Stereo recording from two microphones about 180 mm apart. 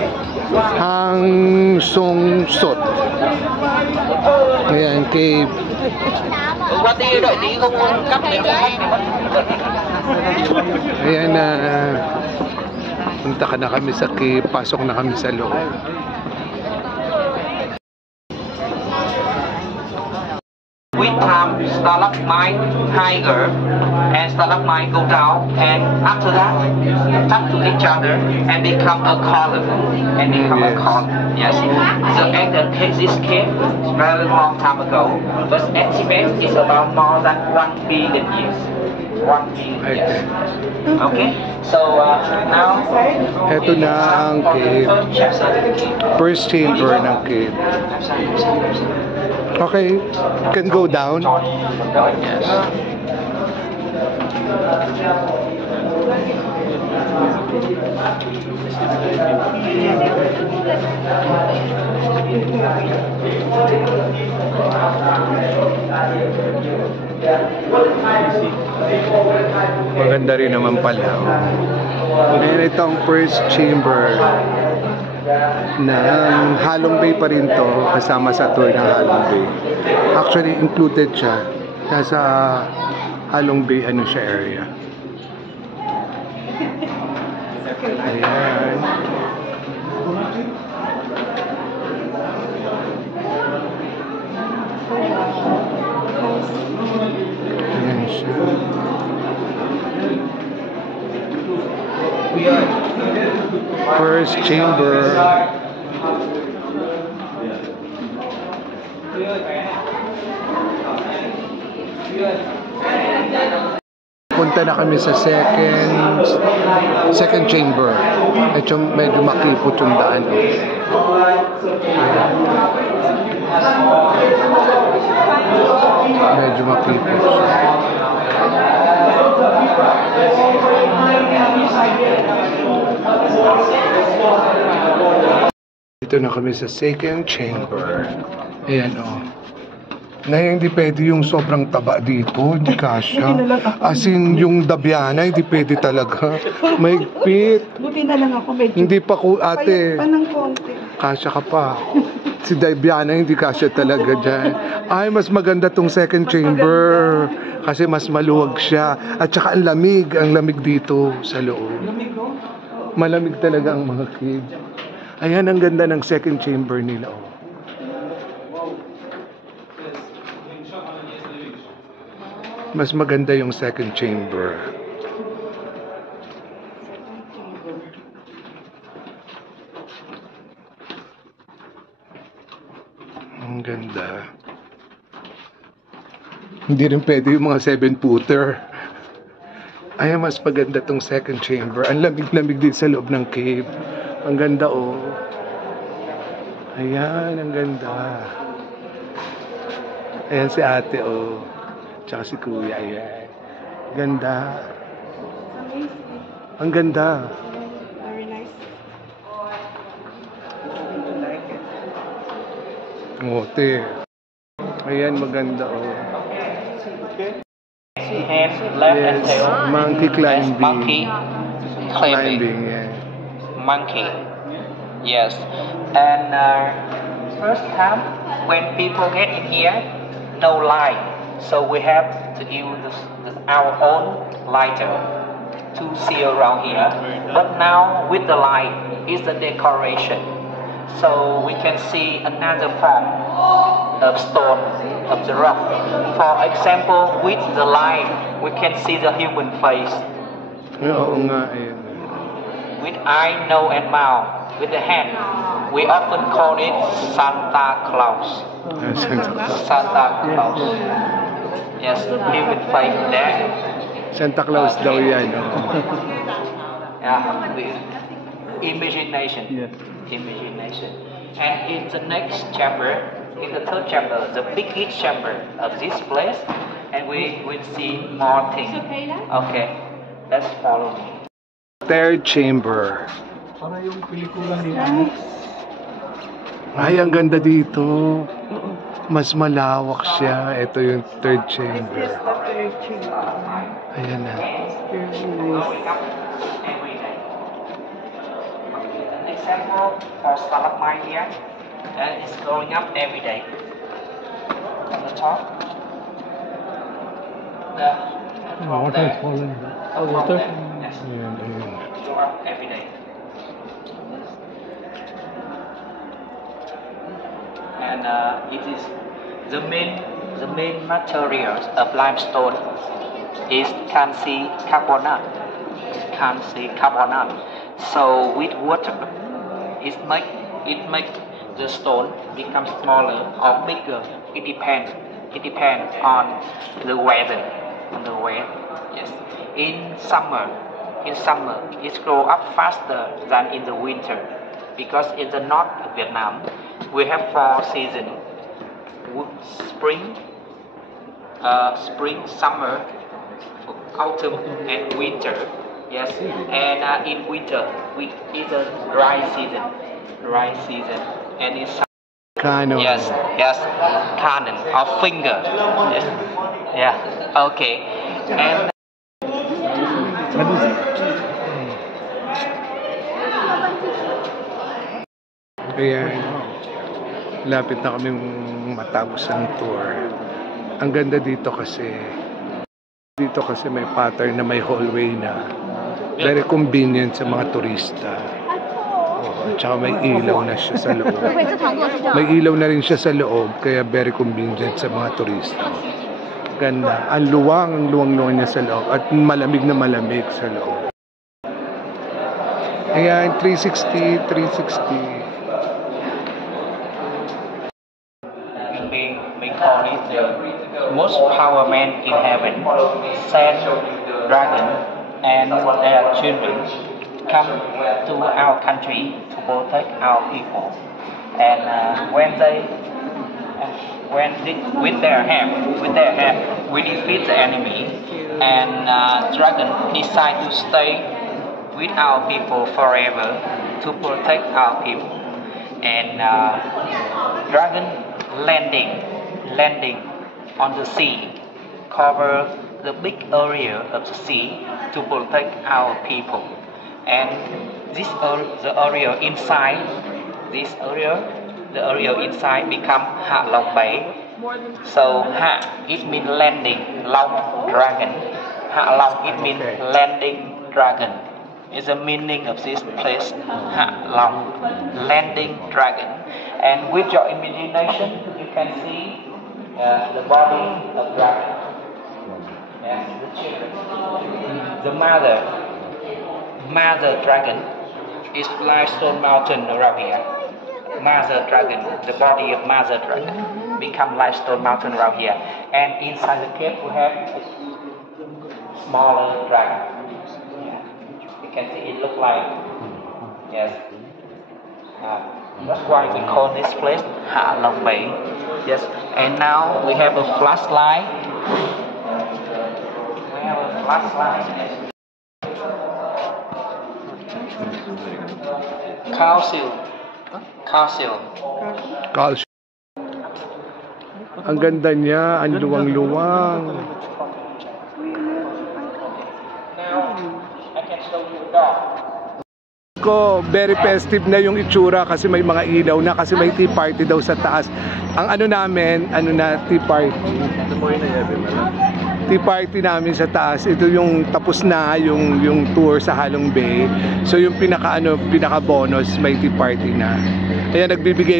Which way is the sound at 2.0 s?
5° right (ahead or behind).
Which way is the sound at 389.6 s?
10° right (ahead or behind).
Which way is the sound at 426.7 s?
20° right (ahead or behind).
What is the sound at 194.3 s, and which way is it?
A man's voice, 10° right (ahead or behind).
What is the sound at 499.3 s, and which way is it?
A man's voice, 10° right (ahead or behind).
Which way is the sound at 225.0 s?
30° right (ahead or behind).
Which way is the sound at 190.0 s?
Centre (ahead or behind).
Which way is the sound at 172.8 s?
10° right (ahead or behind).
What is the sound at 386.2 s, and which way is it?
A man's voice, 10° right (ahead or behind).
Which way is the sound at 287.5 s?
20° right (ahead or behind).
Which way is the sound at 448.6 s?
20° right (ahead or behind).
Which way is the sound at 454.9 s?
20° right (ahead or behind).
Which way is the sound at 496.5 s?
10° right (ahead or behind).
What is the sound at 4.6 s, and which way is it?
Speech, 20° right (ahead or behind).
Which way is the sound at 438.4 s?
15° right (ahead or behind).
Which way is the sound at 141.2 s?
Centre (ahead or behind).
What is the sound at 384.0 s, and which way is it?
A man's voice, 15° right (ahead or behind).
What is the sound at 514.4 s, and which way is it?
A man's voice, 15° right (ahead or behind).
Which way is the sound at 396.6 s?
15° right (ahead or behind).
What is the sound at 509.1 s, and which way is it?
A man's voice, 30° left (ahead or behind).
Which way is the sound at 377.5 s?
5° right (ahead or behind).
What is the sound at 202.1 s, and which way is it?
A man's voice, 10° right (ahead or behind).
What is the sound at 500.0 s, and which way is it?
A man's voice, 25° right (ahead or behind).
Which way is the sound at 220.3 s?
35° right (ahead or behind).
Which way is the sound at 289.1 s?
5° right (ahead or behind).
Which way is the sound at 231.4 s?
5° right (ahead or behind).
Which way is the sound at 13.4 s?
5° right (ahead or behind).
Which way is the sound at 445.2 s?
15° right (ahead or behind).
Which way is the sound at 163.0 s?
5° right (ahead or behind).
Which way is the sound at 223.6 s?
35° right (ahead or behind).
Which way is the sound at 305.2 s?
30° left (ahead or behind).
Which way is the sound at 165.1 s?
10° right (ahead or behind).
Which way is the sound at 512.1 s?
10° right (ahead or behind).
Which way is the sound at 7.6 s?
5° right (ahead or behind).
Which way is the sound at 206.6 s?
15° right (ahead or behind).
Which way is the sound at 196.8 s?
20° right (ahead or behind).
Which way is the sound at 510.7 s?
25° left (ahead or behind).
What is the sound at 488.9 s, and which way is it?
A man's voice, 40° right (ahead or behind).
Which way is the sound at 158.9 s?
20° right (ahead or behind).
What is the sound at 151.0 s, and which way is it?
A man's voice, 10° right (ahead or behind).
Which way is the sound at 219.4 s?
15° right (ahead or behind).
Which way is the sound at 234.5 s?
15° right (ahead or behind).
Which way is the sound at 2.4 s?
15° right (ahead or behind).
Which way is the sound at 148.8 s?
Centre (ahead or behind).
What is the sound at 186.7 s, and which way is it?
Speech, 20° left (ahead or behind).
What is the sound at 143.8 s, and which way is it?
A man's voice, 5° right (ahead or behind).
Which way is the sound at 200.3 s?
10° right (ahead or behind).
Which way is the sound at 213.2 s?
10° right (ahead or behind).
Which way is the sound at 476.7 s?
50° right (ahead or behind).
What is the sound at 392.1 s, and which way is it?
A man's voice, 10° right (ahead or behind).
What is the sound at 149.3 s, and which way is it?
A man's voice, 10° right (ahead or behind).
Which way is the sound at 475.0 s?
50° right (ahead or behind).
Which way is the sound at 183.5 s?
Centre (ahead or behind).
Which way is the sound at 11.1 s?
5° right (ahead or behind).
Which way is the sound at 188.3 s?
Centre (ahead or behind).